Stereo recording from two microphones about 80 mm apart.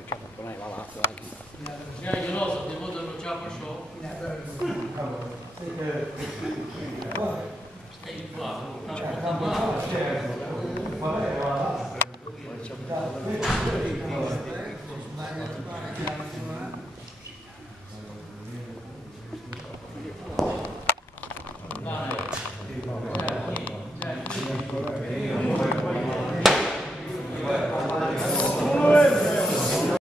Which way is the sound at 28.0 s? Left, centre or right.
Centre.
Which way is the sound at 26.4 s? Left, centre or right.
Centre.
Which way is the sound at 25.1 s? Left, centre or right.
Centre.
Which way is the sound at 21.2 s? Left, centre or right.
Centre.